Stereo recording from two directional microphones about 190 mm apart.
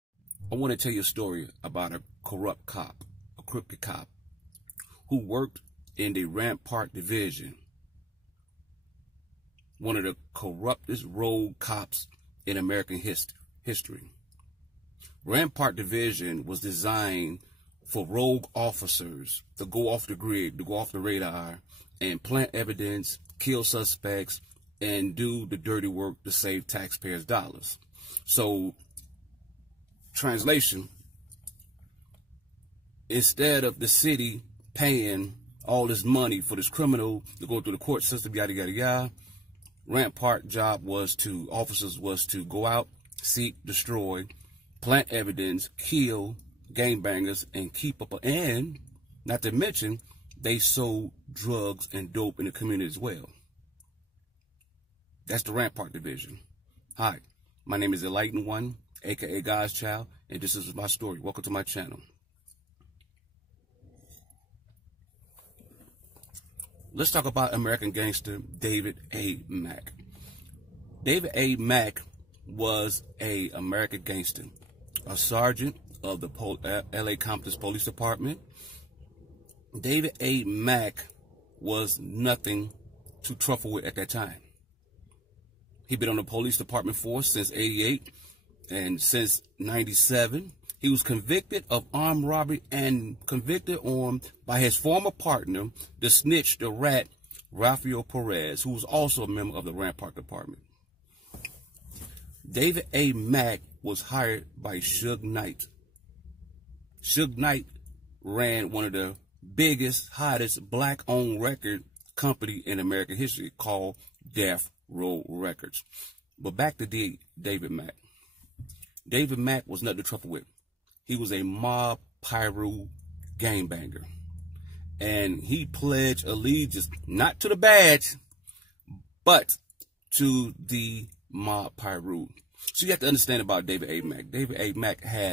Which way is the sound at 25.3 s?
20° right (ahead or behind).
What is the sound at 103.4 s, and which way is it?
Speech, 15° right (ahead or behind).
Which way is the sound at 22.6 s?
25° right (ahead or behind).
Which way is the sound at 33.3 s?
25° right (ahead or behind).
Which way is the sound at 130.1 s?
25° right (ahead or behind).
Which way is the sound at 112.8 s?
20° right (ahead or behind).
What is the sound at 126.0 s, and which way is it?
Speech, 25° right (ahead or behind).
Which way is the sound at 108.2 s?
20° right (ahead or behind).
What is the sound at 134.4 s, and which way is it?
Speech, 20° right (ahead or behind).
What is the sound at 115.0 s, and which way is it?
Speech, 25° right (ahead or behind).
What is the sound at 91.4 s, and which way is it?
Speech, 25° right (ahead or behind).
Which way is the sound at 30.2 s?
20° right (ahead or behind).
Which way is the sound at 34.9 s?
20° right (ahead or behind).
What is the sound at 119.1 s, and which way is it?
Speech, 25° right (ahead or behind).